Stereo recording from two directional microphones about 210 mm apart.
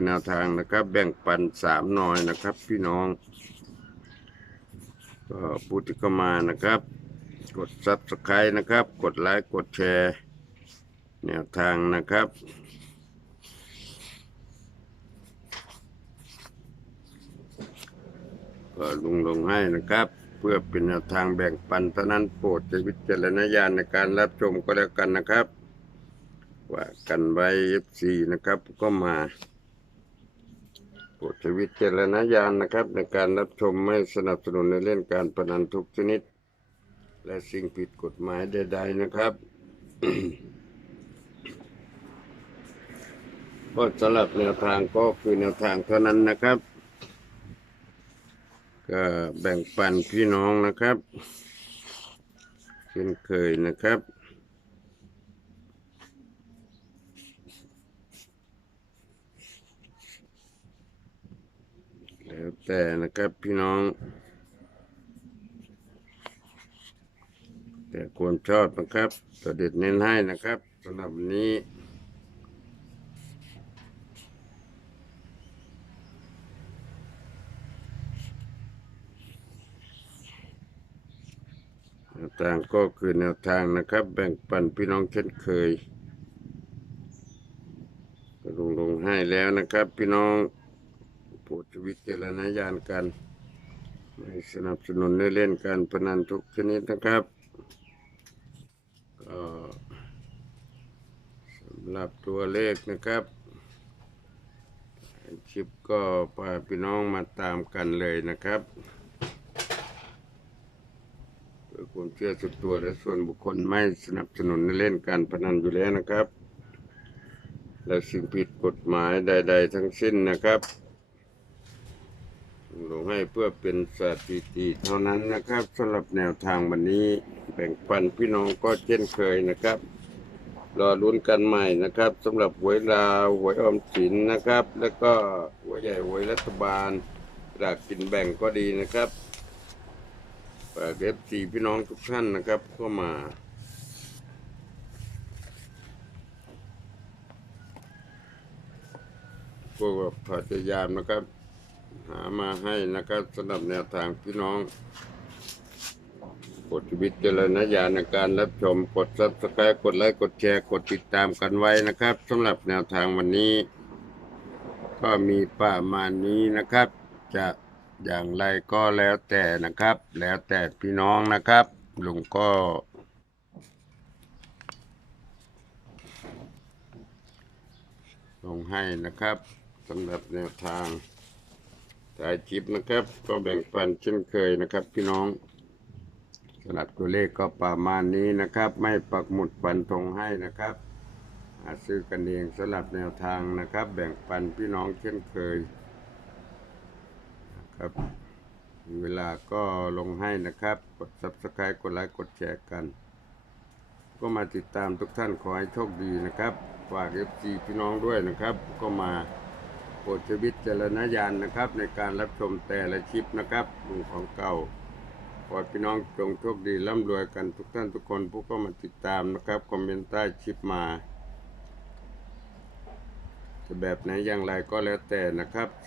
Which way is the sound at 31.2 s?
Centre (ahead or behind).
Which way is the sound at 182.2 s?
5° left (ahead or behind).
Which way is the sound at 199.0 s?
10° right (ahead or behind).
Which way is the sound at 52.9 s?
Centre (ahead or behind).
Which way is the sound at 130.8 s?
5° left (ahead or behind).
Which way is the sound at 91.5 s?
Centre (ahead or behind).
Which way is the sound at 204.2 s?
10° right (ahead or behind).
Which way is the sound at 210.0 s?
10° right (ahead or behind).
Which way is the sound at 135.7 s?
5° left (ahead or behind).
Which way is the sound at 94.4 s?
Centre (ahead or behind).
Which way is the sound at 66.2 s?
10° left (ahead or behind).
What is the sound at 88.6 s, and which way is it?
Speech, centre (ahead or behind).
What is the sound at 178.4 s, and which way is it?
Speech, 5° left (ahead or behind).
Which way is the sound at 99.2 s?
Centre (ahead or behind).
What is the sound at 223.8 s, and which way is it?
Speech, 10° right (ahead or behind).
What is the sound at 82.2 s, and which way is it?
Speech, centre (ahead or behind).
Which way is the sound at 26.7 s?
Centre (ahead or behind).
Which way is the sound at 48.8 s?
Centre (ahead or behind).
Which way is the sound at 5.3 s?
Centre (ahead or behind).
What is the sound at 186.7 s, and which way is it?
Speech, 10° right (ahead or behind).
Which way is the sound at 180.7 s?
Centre (ahead or behind).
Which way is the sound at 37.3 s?
Centre (ahead or behind).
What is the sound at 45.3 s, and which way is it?
Speech, centre (ahead or behind).